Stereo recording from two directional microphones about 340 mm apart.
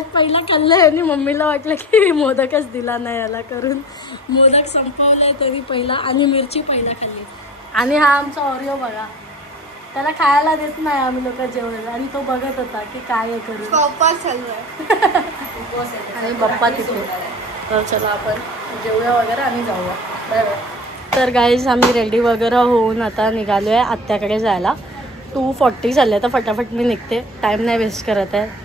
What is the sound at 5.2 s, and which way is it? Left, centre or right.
A woman's voice, centre.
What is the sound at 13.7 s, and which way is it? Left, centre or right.
A woman's voice, centre.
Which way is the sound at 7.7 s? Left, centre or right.
Centre.